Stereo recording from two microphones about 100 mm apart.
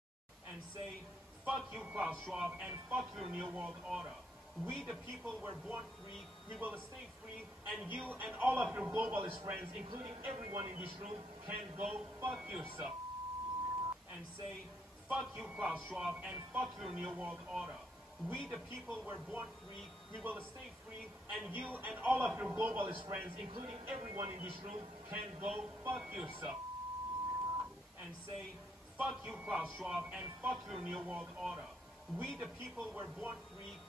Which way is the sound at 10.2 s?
25° right (ahead or behind).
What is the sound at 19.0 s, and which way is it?
Speech, 15° right (ahead or behind).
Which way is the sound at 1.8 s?
10° right (ahead or behind).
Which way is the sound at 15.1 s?
5° right (ahead or behind).